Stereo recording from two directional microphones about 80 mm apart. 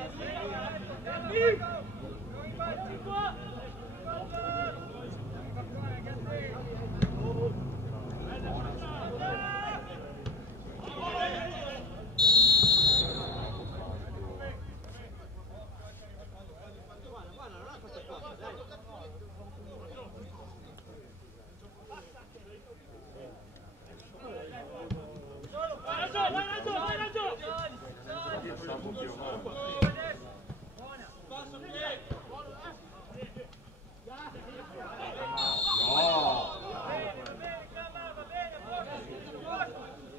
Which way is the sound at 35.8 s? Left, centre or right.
Left.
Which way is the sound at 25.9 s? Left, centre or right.
Centre.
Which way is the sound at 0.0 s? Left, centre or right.
Right.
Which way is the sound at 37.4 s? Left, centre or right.
Right.